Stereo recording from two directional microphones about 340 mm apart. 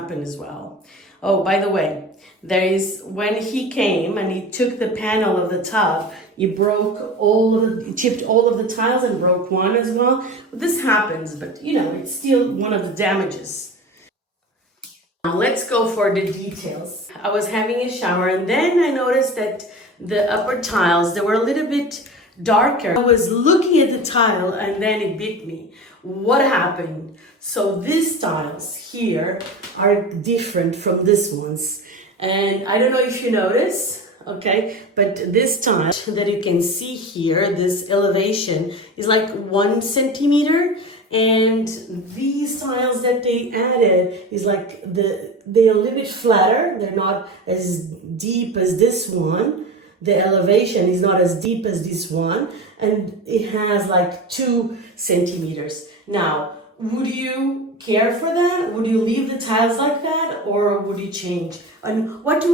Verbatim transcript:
happen as well. Oh, by the way, there is, when he came and he took the panel of the tub, you broke all of the, you chipped all of the tiles and broke one as well. This happens, but you know, it's still one of the damages. Now let's go for the details. I was having a shower and then I noticed that the upper tiles, they were a little bit darker. I was looking at the tile and then it bit me. What happened? So these tiles here are different from these ones. And I don't know if you notice, okay, but this tile that you can see here, this elevation is like one centimeter. And these tiles that they added is like the, they're a little bit flatter. They're not as deep as this one. The elevation is not as deep as this one. And it has like two centimeters. Now, would you care for that? Would you leave the tiles like that? Or would you change? And what do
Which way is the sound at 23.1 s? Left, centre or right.
Centre.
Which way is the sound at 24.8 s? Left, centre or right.
Centre.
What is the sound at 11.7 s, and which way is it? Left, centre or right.
Speech, centre.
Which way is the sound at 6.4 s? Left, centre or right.
Centre.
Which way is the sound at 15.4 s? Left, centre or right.
Centre.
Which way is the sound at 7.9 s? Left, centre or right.
Right.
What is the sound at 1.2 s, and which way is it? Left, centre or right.
A woman's voice, centre.